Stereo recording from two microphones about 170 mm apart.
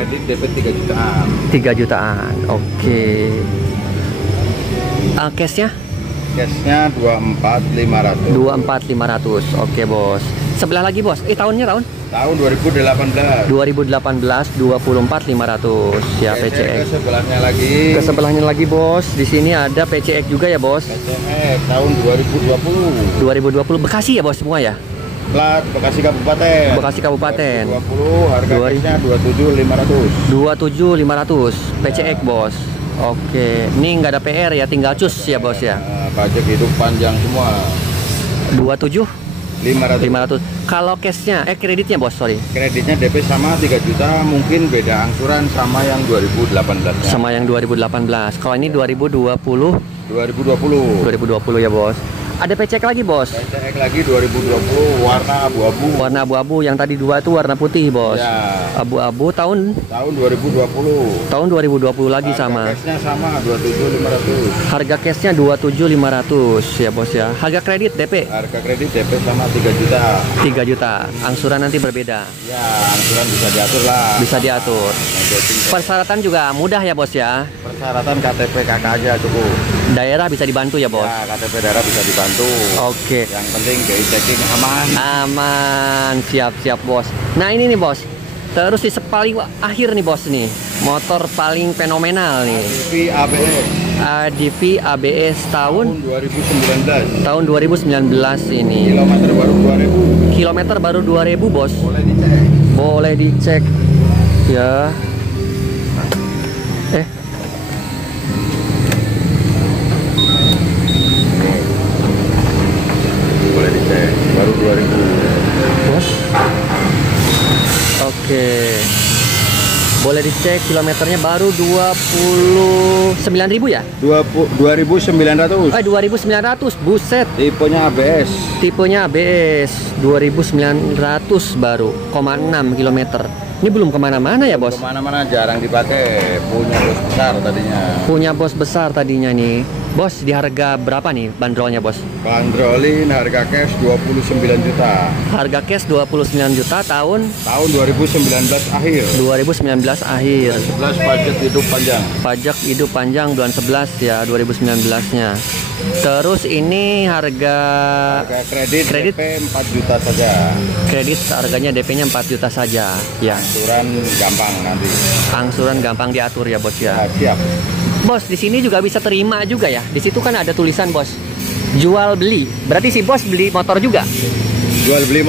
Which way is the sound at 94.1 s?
35° right (ahead or behind).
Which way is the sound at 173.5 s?
Centre (ahead or behind).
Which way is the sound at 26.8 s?
30° right (ahead or behind).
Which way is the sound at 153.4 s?
40° right (ahead or behind).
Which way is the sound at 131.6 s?
30° right (ahead or behind).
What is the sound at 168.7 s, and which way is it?
Speech, 40° right (ahead or behind).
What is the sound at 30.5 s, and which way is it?
Speech, 35° right (ahead or behind).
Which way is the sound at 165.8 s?
45° right (ahead or behind).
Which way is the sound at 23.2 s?
30° right (ahead or behind).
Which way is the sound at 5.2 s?
35° right (ahead or behind).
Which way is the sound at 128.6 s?
30° right (ahead or behind).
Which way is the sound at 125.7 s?
30° right (ahead or behind).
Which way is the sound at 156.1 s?
45° right (ahead or behind).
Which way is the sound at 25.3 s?
65° right (ahead or behind).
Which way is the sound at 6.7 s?
60° right (ahead or behind).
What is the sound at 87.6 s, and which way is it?
Speech, 25° right (ahead or behind).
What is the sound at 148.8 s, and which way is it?
Speech, 50° right (ahead or behind).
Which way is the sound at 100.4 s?
35° right (ahead or behind).